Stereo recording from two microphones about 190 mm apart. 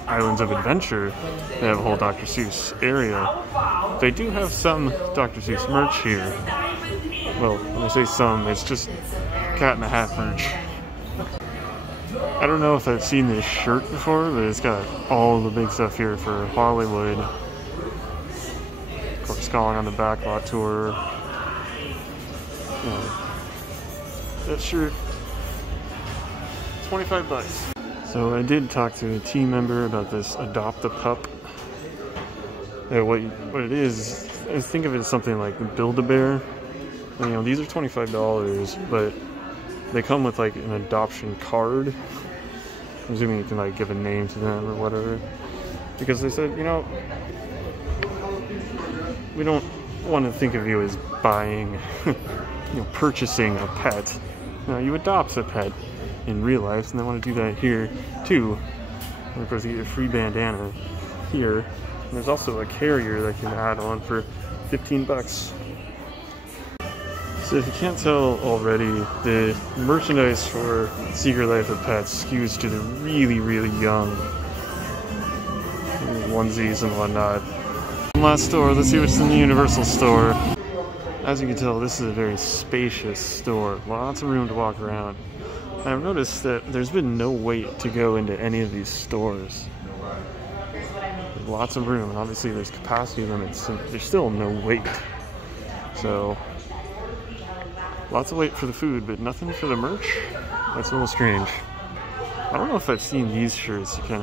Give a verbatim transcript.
Islands of Adventure, they have a whole Doctor Seuss area. They do have some Doctor Seuss merch here. Well, when I say some, it's just Cat in the Hat merch. I don't know if I've seen this shirt before, but it's got all the big stuff here for Hollywood. Of course, Calling on the Backlot tour. Yeah. That shirt, twenty-five bucks. So I did talk to a team member about this Adopt a Pup. Uh, what, what it is, is think of it as something like Build-A-Bear. You know, these are twenty-five dollars, but they come with like an adoption card. I'm assuming you can like give a name to them or whatever. Because they said, you know, we don't want to think of you as buying, you know, purchasing a pet. No, you adopt a pet in real life, and they want to do that here too. And of course, you get a free bandana here. And there's also a carrier that you can add on for fifteen bucks. So if you can't tell already, the merchandise for Secret Life of Pets skews to the really, really young onesies and whatnot. One last store, let's see what's in the Universal store. As you can tell, this is a very spacious store. Lots of room to walk around. I've noticed that there's been no wait to go into any of these stores. There's lots of room, and obviously there's capacity limits, so there's still no wait. So, lots of wait for the food, but nothing for the merch? That's a little strange. I don't know if I've seen these shirts. You can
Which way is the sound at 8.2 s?
5° right (ahead or behind).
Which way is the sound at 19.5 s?
5° right (ahead or behind).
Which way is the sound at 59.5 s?
10° left (ahead or behind).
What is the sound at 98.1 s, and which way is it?
Speech, 10° right (ahead or behind).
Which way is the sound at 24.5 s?
5° right (ahead or behind).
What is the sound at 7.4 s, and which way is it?
Speech, 25° right (ahead or behind).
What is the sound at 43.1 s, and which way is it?
Speech, 30° right (ahead or behind).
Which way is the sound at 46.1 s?
5° right (ahead or behind).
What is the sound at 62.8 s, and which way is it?
Speech, 10° left (ahead or behind).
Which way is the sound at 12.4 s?
Centre (ahead or behind).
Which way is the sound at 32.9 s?
10° right (ahead or behind).